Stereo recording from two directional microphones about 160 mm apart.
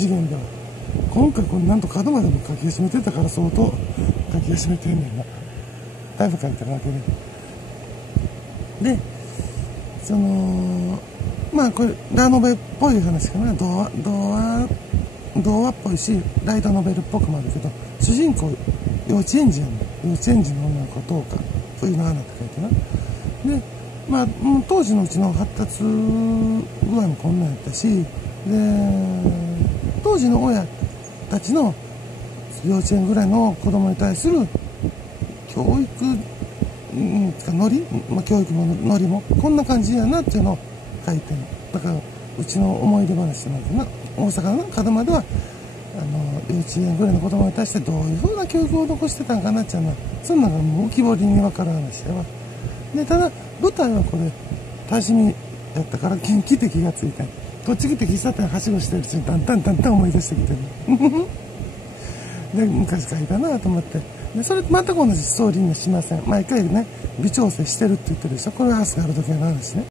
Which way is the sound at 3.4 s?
20° left (ahead or behind).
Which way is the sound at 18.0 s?
15° left (ahead or behind).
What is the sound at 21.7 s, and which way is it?
Speech, 20° left (ahead or behind).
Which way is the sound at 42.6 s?
15° left (ahead or behind).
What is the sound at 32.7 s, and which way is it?
Speech, 15° left (ahead or behind).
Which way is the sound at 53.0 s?
15° left (ahead or behind).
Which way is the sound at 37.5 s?
20° left (ahead or behind).